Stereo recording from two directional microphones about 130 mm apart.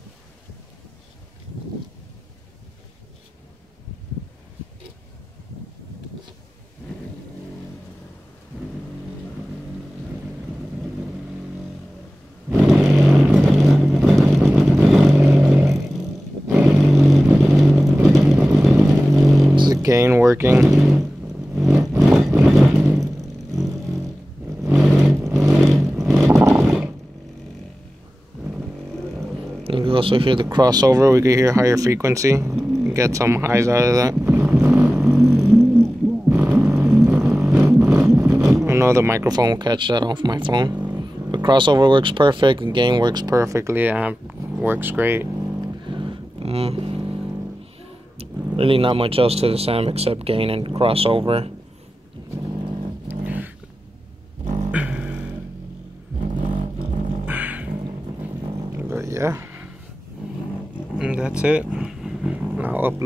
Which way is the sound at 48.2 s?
45° right (ahead or behind).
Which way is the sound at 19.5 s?
35° right (ahead or behind).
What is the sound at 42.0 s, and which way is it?
Speech, 40° right (ahead or behind).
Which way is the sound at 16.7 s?
Centre (ahead or behind).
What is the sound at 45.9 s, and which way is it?
Vehicle, 40° right (ahead or behind).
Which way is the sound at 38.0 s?
5° right (ahead or behind).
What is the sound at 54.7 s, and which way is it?
Music, 10° right (ahead or behind).